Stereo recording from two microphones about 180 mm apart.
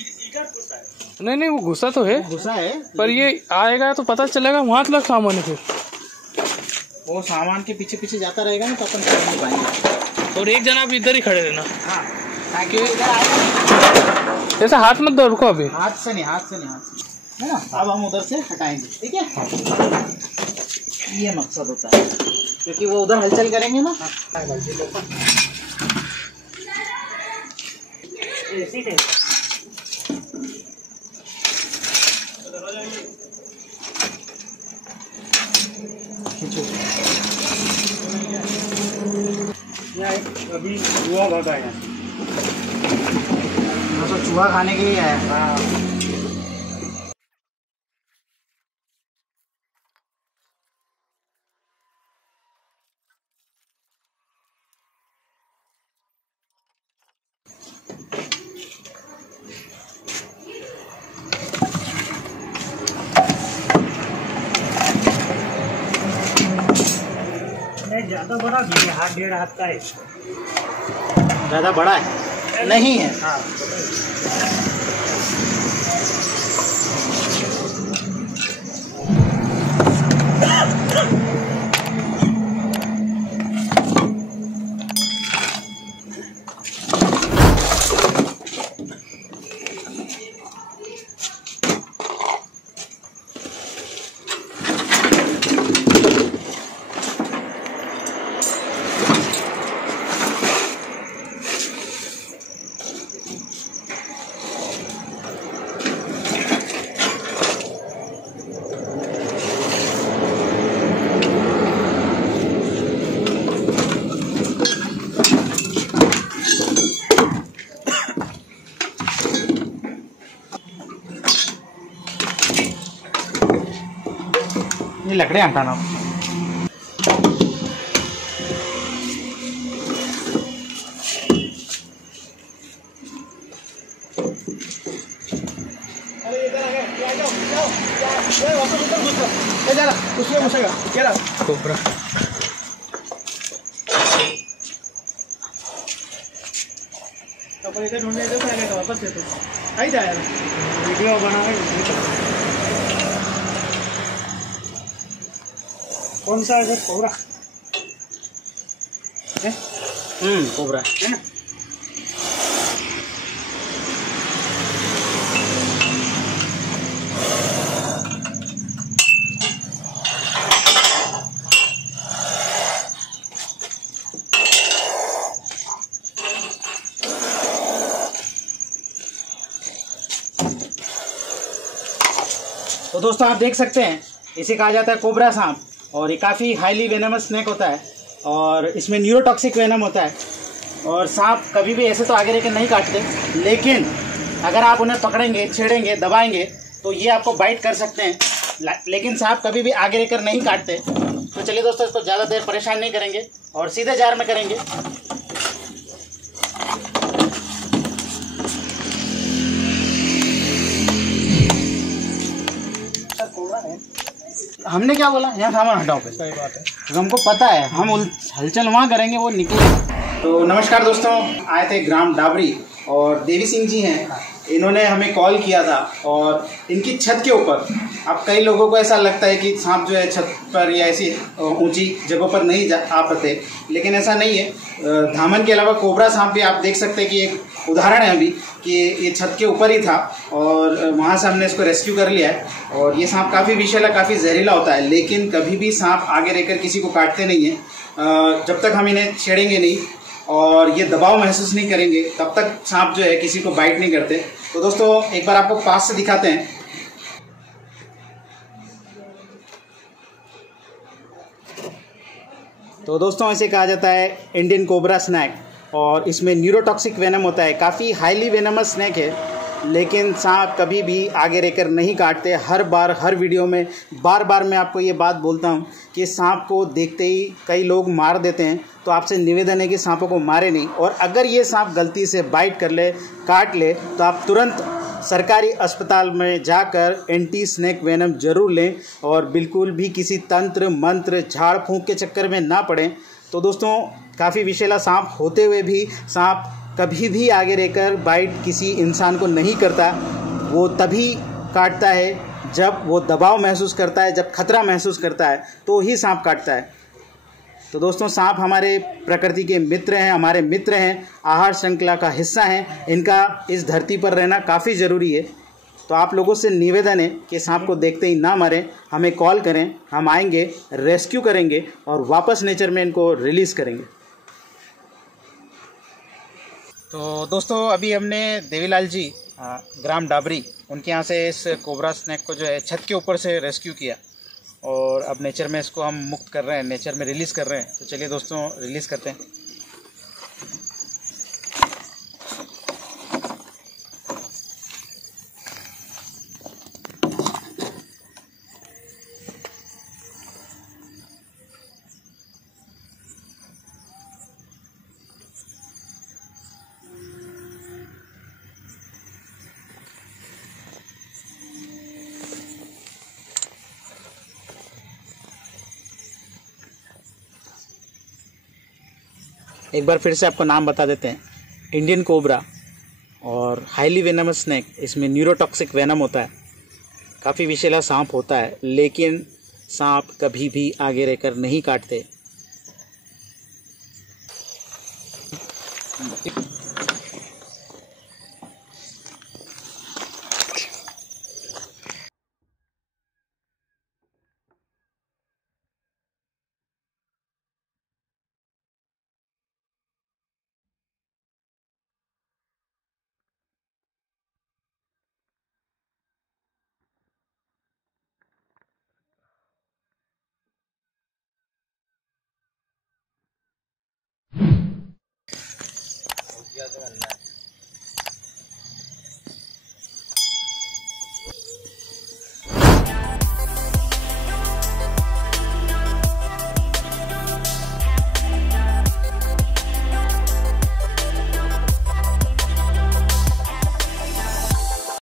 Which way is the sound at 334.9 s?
Centre (ahead or behind).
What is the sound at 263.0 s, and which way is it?
Speech, 20° left (ahead or behind).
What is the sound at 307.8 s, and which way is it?
A man's voice, 20° left (ahead or behind).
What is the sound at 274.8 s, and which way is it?
Speech, 15° left (ahead or behind).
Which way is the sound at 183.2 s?
30° right (ahead or behind).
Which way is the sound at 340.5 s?
15° left (ahead or behind).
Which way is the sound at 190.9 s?
10° right (ahead or behind).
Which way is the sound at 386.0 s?
5° left (ahead or behind).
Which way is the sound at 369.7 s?
35° right (ahead or behind).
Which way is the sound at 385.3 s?
15° left (ahead or behind).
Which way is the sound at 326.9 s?
10° right (ahead or behind).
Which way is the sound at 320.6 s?
20° left (ahead or behind).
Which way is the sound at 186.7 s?
25° right (ahead or behind).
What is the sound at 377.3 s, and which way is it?
Speech, 30° right (ahead or behind).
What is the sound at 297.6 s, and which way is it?
A woman's voice, 20° left (ahead or behind).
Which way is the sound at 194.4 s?
5° right (ahead or behind).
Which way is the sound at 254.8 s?
Centre (ahead or behind).